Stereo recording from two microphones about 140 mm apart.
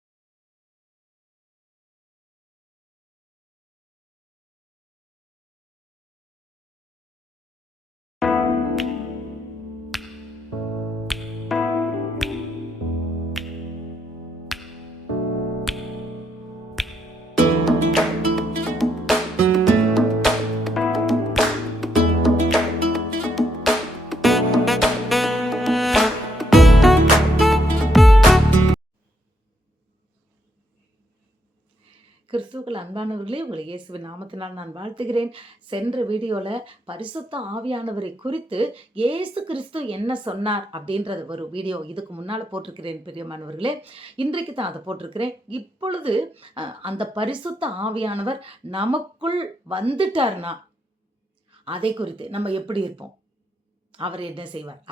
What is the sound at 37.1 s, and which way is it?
Speech, 40° right (ahead or behind).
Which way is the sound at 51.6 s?
40° right (ahead or behind).